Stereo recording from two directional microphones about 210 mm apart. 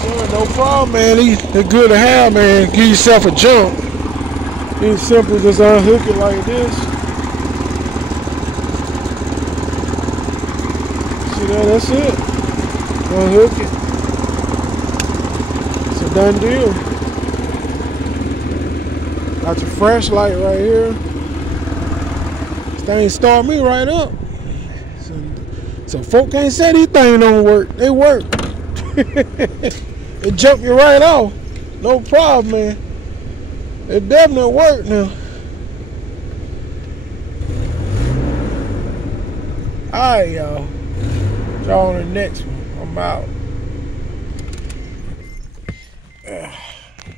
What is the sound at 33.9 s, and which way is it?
Speech, 35° right (ahead or behind).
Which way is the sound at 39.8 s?
15° right (ahead or behind).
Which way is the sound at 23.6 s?
25° right (ahead or behind).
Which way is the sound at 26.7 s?
35° right (ahead or behind).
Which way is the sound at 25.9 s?
30° right (ahead or behind).